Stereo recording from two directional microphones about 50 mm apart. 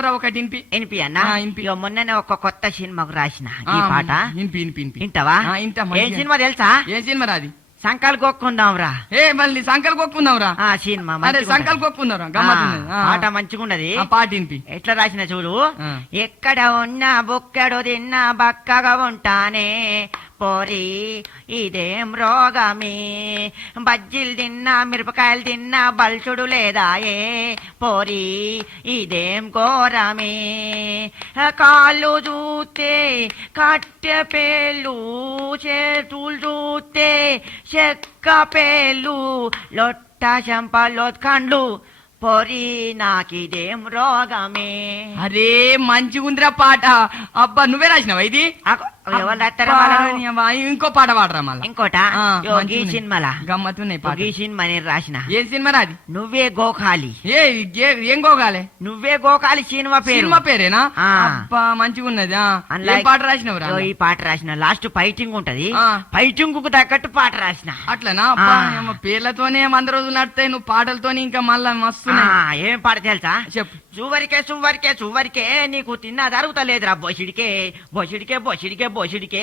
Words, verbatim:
ఒకటి ఇనిపి ఇనిపి అన్నా ఇనిపి మొన్ననే ఒక కొత్త సినిమాకు రాసిన ఈ పాట ఇనిపి ఇనిపి ఇనిపి వింటావా ఏ సినిమా తెలుసా ఏ సినిమా రాది సంకల్ కొక్కుందాం రా ఏ మళ్ళీ సంకల్ కొక్కుందాం రా ఆ సినిమా అరే సంకల్ కొక్కుందాం రా గమ్మత్తున్నది పాట మంచిగున్నది ఆ పాట ఇనిపి ఎట్లా రాసిన చూడు ఎక్కడ ఉన్నా బొక్కడో తిన్నా బక్కగా ఉంటానే పోరి ఇదేం రోగమే బజ్జీలు తిన్నా మిరపకాయలు తిన్నా బల్చుడు లేదాయే పోరి ఇదేం ఘోరమే కాళ్ళు చూస్తే కట్టె పేళ్ళు చేతులు చూస్తే చెక్క పేళ్ళు లొట్ట చెంపలో కండ్లు పోరి నాకిదేం రోగమే అరే మంచిగుందిరా పాట అబ్బా నువ్వే రాసినావా ఇది ఇంకో పాట పాడరా మళ్ళీ ఇంకోట సినిమాలా గమ్మత్తున్నాయి పాట ఈ సినిమా నేను రాసిన ఏ సినిమా రాది నువ్వే గోకాలి ఏ ఏం గోకాలి నువ్వే గోకాలి సినిమా పేరు సినిమా పేరేనా అబ్బా మంచిగున్నది పాట రాసినవరా ఈ పాట రాసిన లాస్ట్ ఫైటింగ్ ఉంటది ఫైటింగ్ కు తగ్గట్టు పాట రాసిన అట్లనా పేర్లతోనే వంద రోజులు నడతాయి నువ్వు పాటలతోనే ఇంకా మళ్ళా మస్తు ఏం పాట తెలుసా చెప్పు చూవరికే చూవరికే చూవరికే నీకు తిన్నా జరుగుతలేదురా బొసిడికే బొసిడికే బొసిడికే బొసిడికే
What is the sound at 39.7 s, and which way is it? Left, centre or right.
Speech, right.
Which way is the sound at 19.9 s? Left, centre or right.
Right.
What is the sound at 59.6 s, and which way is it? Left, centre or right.
Speech, right.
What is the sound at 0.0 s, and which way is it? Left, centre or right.
A man's voice, right.